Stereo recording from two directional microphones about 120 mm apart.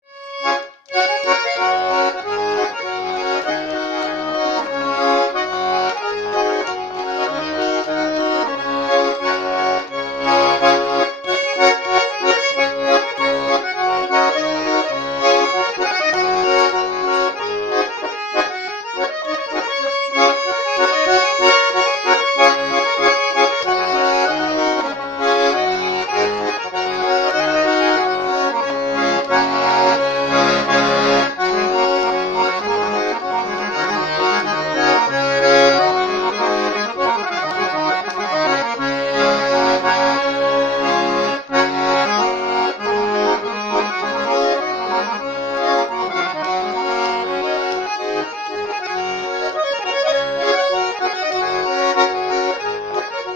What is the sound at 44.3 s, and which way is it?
Accordion, 20° left (ahead or behind).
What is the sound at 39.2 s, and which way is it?
Accordion, 10° right (ahead or behind).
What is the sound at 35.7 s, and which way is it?
Accordion, 15° left (ahead or behind).